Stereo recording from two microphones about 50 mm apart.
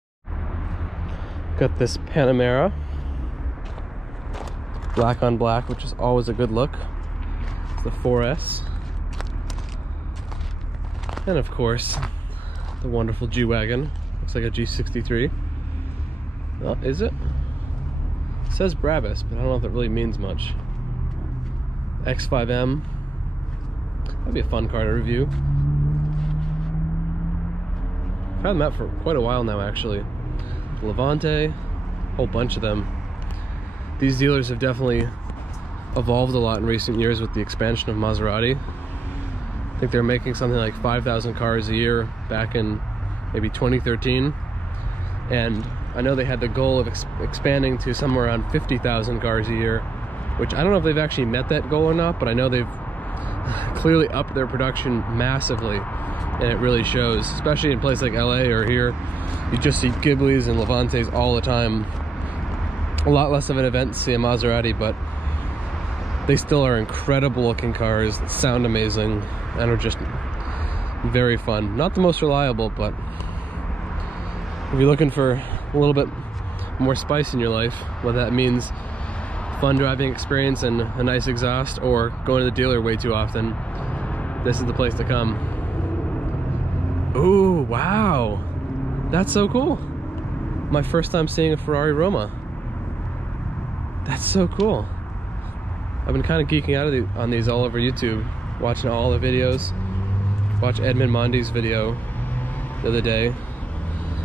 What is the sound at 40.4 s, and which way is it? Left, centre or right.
Speech, left.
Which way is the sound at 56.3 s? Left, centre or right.
Left.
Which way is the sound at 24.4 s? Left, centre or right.
Left.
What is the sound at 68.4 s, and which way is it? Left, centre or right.
Speech, left.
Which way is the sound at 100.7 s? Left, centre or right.
Left.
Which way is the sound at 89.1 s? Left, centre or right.
Left.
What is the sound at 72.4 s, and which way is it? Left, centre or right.
Speech, left.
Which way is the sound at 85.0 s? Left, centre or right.
Left.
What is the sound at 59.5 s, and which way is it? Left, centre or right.
Speech, right.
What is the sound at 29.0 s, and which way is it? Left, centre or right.
Speech, left.